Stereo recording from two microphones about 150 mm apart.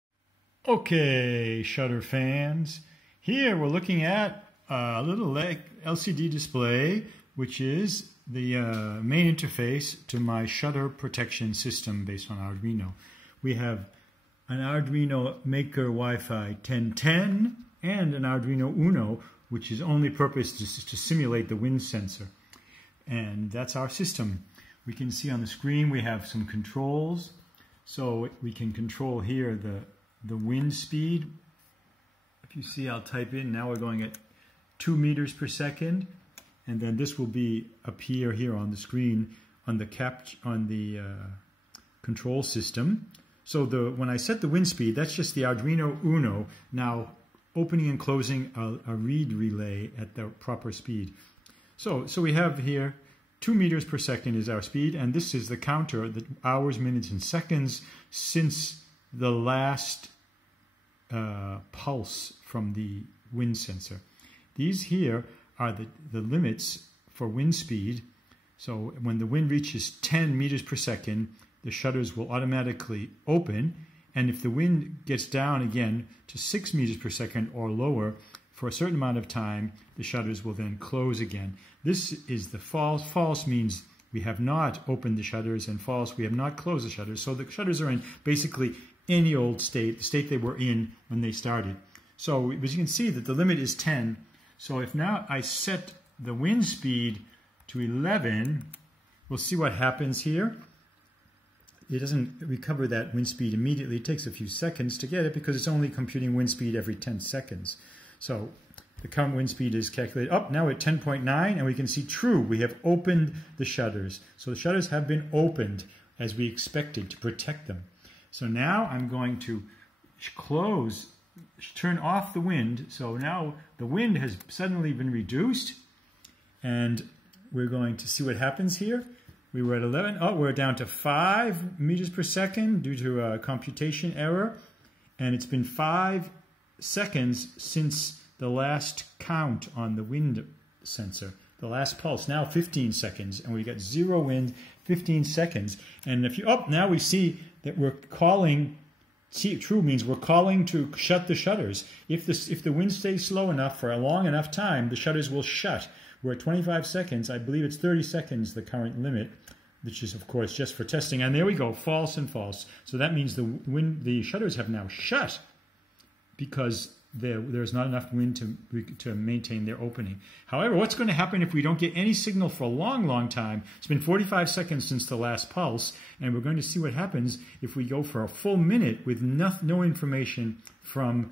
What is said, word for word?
Okay, Shudder fans, here we're looking at a little L C D display, which is the uh, main interface to my Shudder protection system based on Arduino. We have an Arduino Maker Wi-Fi ten ten and an Arduino Uno, which is only purpose to, to simulate the wind sensor. And that's our system. We can see on the screen we have some controls. So we can control here the the wind speed. If you see, I'll type in, now we're going at two meters per second, and then this will be appear here on the screen on the cap on the uh, control system. So the when I set the wind speed, that's just the Arduino Uno now opening and closing a, a read relay at the proper speed. So so we have here two meters per second is our speed, and this is the counter, the hours, minutes, and seconds since the last uh, pulse from the wind sensor. These here are the, the limits for wind speed. So when the wind reaches ten meters per second, the shutters will automatically open, and if the wind gets down again to six meters per second or lower, for a certain amount of time, the shutters will then close again. This is the false. False means we have not opened the shutters, and false, we have not closed the shutters. So the shutters are in basically any old state, the state they were in when they started. So as you can see that the limit is ten. So if now I set the wind speed to eleven, we'll see what happens here. It doesn't recover that wind speed immediately. It takes a few seconds to get it because it's only computing wind speed every ten seconds. So the current wind speed is calculated up. Now at ten point nine, and we can see true, we have opened the shutters. So the shutters have been opened as we expected to protect them. So now I'm going to close, turn off the wind. So now the wind has suddenly been reduced, and we're going to see what happens here. We were at eleven, oh, we're down to five meters per second due to a computation error, and it's been five seconds since the last count on the wind sensor, the last pulse. Now fifteen seconds, and we got zero wind, fifteen seconds. And if you, oh, now we see that we're calling, see, true means we're calling to shut the shutters. If this, if the wind stays slow enough for a long enough time, the shutters will shut. We're at twenty-five seconds. I believe it's thirty seconds, the current limit, which is, of course, just for testing. And there we go, false and false. So that means the wind, the shutters have now shut because there, there's not enough wind to, to maintain their opening. However, what's going to happen if we don't get any signal for a long, long time? It's been forty-five seconds since the last pulse, and we're going to see what happens if we go for a full minute with no, no information from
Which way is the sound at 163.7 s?
5° right (ahead or behind).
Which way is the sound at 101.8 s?
10° left (ahead or behind).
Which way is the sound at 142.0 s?
10° left (ahead or behind).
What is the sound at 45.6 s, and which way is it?
Speech, centre (ahead or behind).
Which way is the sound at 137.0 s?
5° left (ahead or behind).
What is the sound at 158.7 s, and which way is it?
Speech, centre (ahead or behind).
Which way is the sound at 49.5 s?
10° left (ahead or behind).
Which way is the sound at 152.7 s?
Centre (ahead or behind).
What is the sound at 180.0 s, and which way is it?
Speech, centre (ahead or behind).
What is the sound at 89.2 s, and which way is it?
Speech, 10° right (ahead or behind).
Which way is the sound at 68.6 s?
5° right (ahead or behind).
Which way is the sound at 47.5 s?
10° left (ahead or behind).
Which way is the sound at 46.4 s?
5° left (ahead or behind).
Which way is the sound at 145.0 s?
5° right (ahead or behind).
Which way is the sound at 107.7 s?
10° left (ahead or behind).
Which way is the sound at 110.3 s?
10° right (ahead or behind).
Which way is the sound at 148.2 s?
55° right (ahead or behind).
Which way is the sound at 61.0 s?
5° left (ahead or behind).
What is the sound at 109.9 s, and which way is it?
Speech, 5° left (ahead or behind).